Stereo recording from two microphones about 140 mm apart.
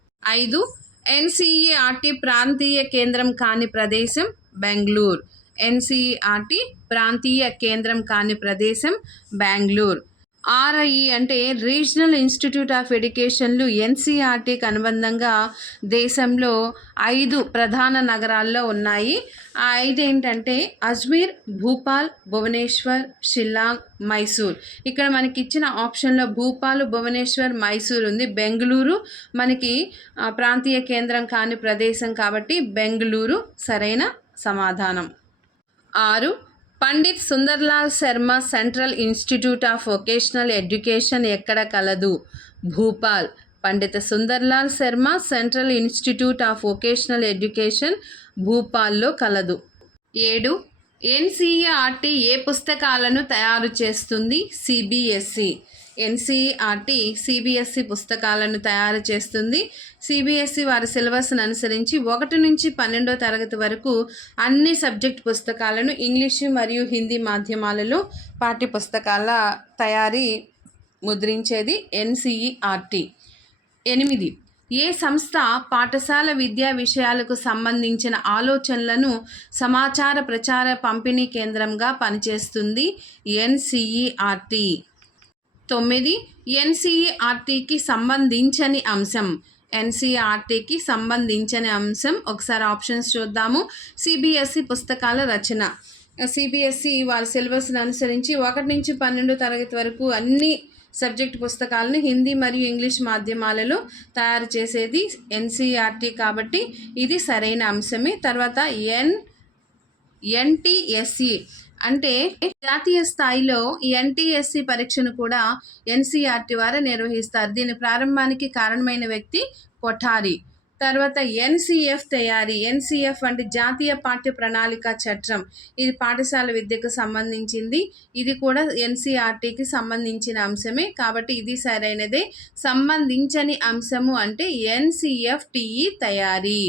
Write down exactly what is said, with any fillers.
ఐదు ఎన్సీఈఆర్టీ ప్రాంతీయ కేంద్రం కాని ప్రదేశం బెంగళూరు. ఎన్సీఈఆర్టీ ప్రాంతీయ కేంద్రం కాని ప్రదేశం బెంగళూరు. ఆర్ఐఈ అంటే రీజనల్ ఇన్స్టిట్యూట్ ఆఫ్ ఎడ్యుకేషన్లు ఎన్సీఈఆర్టీకి అనుబంధంగా దేశంలో ఐదు ప్రధాన నగరాల్లో ఉన్నాయి. ఆ ఐదు ఏంటంటే అజ్మీర్, భూపాల్, భువనేశ్వర్, షిల్లాంగ్, మైసూర్. ఇక్కడ మనకి ఇచ్చిన ఆప్షన్లో భూపాల్, భువనేశ్వర్, మైసూర్ ఉంది. బెంగళూరు మనకి ప్రాంతీయ కేంద్రం కాని ప్రదేశం కాబట్టి బెంగళూరు సరైన సమాధానం. ఆరు Pandit Sunderlal Sharma central institute of vocational education ఎక్కడ కలదు? భూపాల్. పండిత Sunderlal Sharma central institute of vocational education భూపాల్లో కలదు. ఏడు ఎన్సీఈఆర్టీ ఏ పుస్తకాలను తయారు చేస్తుంది? సిబిఎస్ఈ. ఎన్సీఈఆర్టీ సిబిఎస్ఈ పుస్తకాలను తయారు చేస్తుంది. సిబిఎస్ఈ వారి సిలబస్ను అనుసరించి ఒకటి నుంచి పన్నెండో తరగతి వరకు అన్ని సబ్జెక్ట్ పుస్తకాలను ఇంగ్లీషు మరియు హిందీ మాధ్యమాలలో పాఠ్య పుస్తకాల తయారీ ముద్రించేది ఎన్సీఈఆర్టీ. ఎనిమిది ఏ సంస్థ పాఠశాల విద్యా విషయాలకు సంబంధించిన ఆలోచనలను సమాచార ప్రచార పంపిణీ కేంద్రంగా పనిచేస్తుంది? ఎన్సీఈఆర్టీ. తొమ్మిది ఎన్సీఈఆర్టీకి సంబంధించని అంశం. ఎన్సీఈఆర్టీకి సంబంధించని అంశం ఒకసారి ఆప్షన్స్ చూద్దాము. సిబిఎస్ఈ పుస్తకాల రచన. సిబిఎస్ఈ వారి సిలబస్ను అనుసరించి ఒకటి నుంచి పన్నెండు తరగతి వరకు అన్ని సబ్జెక్ట్ పుస్తకాలను హిందీ మరియు ఇంగ్లీష్ మాధ్యమాలలో తయారు చేసేది ఎన్సీఈఆర్టీ కాబట్టి ఇది సరైన అంశమే. తర్వాత ఎన్ ఎన్టీఎస్ఈ అంటే జాతీయ స్థాయిలో ఎన్టీఎస్సీ పరీక్షను కూడా ఎన్సీఈఆర్టీ వారు నిర్వహిస్తారు. దీని ప్రారంభానికి కారణమైన వ్యక్తి కొఠారి. తర్వాత ఎన్సీఎఫ్ తయారీ. ఎన్సీఎఫ్ అంటే జాతీయ పాఠ్య ప్రణాళిక చట్టం. ఇది పాఠశాల విద్యకు సంబంధించింది. ఇది కూడా ఎన్సీఈఆర్టీకి సంబంధించిన అంశమే కాబట్టి ఇది సరైనదే. సంబంధించని అంశము అంటే ఎన్సీఎఫ్టీఈ తయారీ.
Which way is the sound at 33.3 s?
10° left (ahead or behind).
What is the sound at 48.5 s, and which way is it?
A woman's voice, 10° left (ahead or behind).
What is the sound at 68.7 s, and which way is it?
A woman's voice, 20° left (ahead or behind).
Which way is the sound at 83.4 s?
20° left (ahead or behind).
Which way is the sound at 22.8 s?
15° left (ahead or behind).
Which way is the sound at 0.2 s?
15° left (ahead or behind).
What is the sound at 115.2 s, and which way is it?
A woman's voice, 20° left (ahead or behind).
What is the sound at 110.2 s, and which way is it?
A woman's voice, 15° left (ahead or behind).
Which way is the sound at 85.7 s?
15° left (ahead or behind).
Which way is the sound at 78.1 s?
10° left (ahead or behind).